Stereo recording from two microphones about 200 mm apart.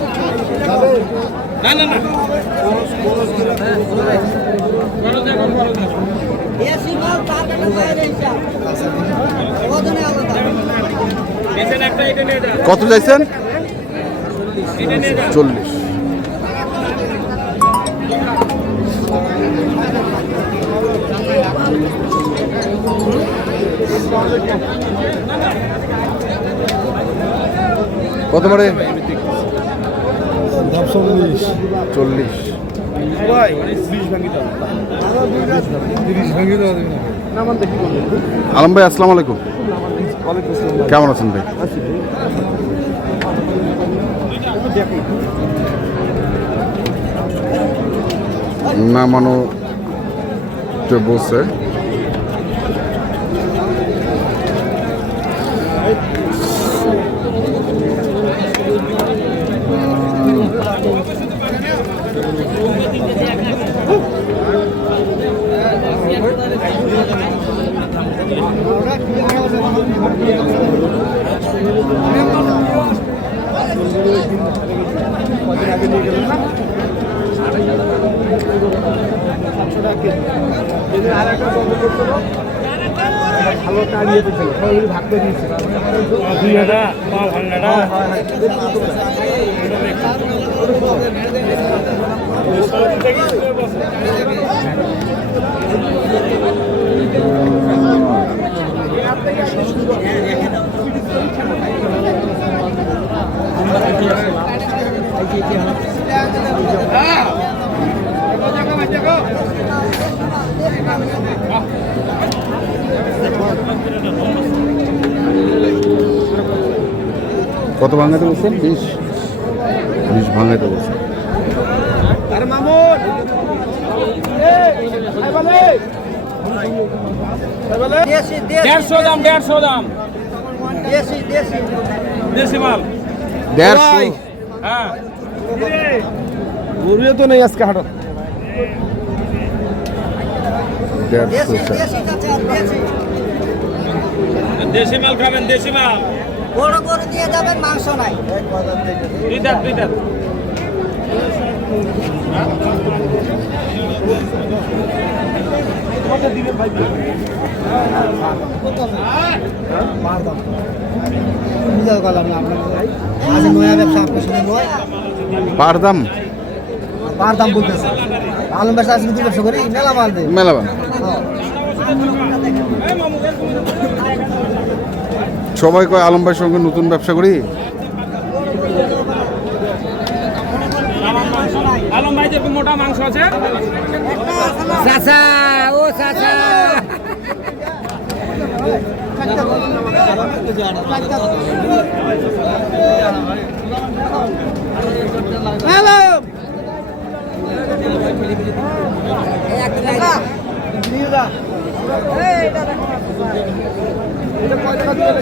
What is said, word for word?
না না না এসি মাল তার কাটা যায় এইটা ওজনে আলাদা এখানে একটা এটা নিয়ে যান কত যাইছেন এটা নিয়ে যান চল্লিশ কত মারে চল্লিশ চল্লিশ ভাই বিশ ভাঙি দাও তিরিশ ভাঙি দাও নামান দেখি বলেন আলম ভাই আসসালামু আলাইকুম ওয়ালাইকুম আসসালাম কেমন আছেন ভাই আছি দেখি নামানো তো বসে ভালো তাড়িয়ে দিয়েছিল সবাই ভাগ করে দিয়েছিল দুই হাজার পা ভাঙাটা কত ভাঙাতে বলছেন বিশ বিশ ভাঙাতে বলছেন আরে মামুন দেড়শো দাম দেড়শো দাম দেশি দেশি দেশি মাল দেড়শো হ্যাঁ গরুয়ে তো নেই আজকে হাটত দেড়শো দেশি মাল খাবেন দেশি মাল বড় গরু দিয়ে যাবেন মাংস নাই দুই দাঁত দুই দাঁত কত দিবেন ভাই কত মার দাম বুঝা গেলাম না আপনার ভাই আজ নয়া ব্যবসা আপনার সাথে নয় পার দাম পার দাম বলতেছে আলম ব্যবসা আছে দুই ব্যবসা করি মেলা মাল দেই মেলা মাল সবাই কয় আলম ভাইয়ের সঙ্গে নতুন ব্যবসা করি আলম ভাই যেরকম মোটা মাংস আছে চাচা ও চাচা হ্যালো এই দাদা এটা কয় টাকা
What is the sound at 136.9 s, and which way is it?
Speech, 50° right (ahead or behind).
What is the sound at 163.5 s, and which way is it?
Speech, 40° left (ahead or behind).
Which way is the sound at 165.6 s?
5° left (ahead or behind).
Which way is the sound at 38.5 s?
5° left (ahead or behind).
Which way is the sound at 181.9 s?
40° right (ahead or behind).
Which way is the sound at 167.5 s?
50° right (ahead or behind).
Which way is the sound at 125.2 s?
25° left (ahead or behind).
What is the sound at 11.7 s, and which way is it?
Speech, 60° right (ahead or behind).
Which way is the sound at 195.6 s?
65° left (ahead or behind).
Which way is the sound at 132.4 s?
5° right (ahead or behind).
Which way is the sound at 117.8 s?
5° right (ahead or behind).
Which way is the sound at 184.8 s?
60° right (ahead or behind).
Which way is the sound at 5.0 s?
55° right (ahead or behind).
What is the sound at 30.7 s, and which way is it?
Speech, 40° right (ahead or behind).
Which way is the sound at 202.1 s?
5° right (ahead or behind).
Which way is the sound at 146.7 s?
15° left (ahead or behind).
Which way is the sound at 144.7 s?
60° right (ahead or behind).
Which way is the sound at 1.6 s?
55° right (ahead or behind).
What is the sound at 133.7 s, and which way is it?
A man's voice, 55° right (ahead or behind).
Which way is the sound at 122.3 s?
60° left (ahead or behind).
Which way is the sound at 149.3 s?
Centre (ahead or behind).